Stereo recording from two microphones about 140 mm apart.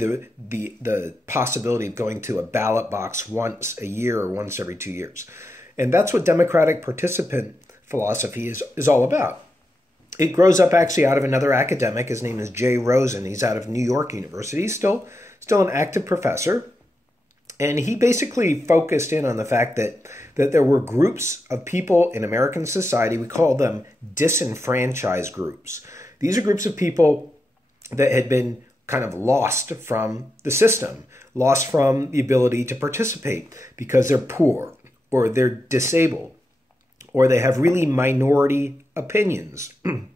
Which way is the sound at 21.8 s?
20° right (ahead or behind).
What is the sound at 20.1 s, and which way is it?
Speech, 20° right (ahead or behind).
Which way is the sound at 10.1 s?
20° right (ahead or behind).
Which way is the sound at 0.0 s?
20° right (ahead or behind).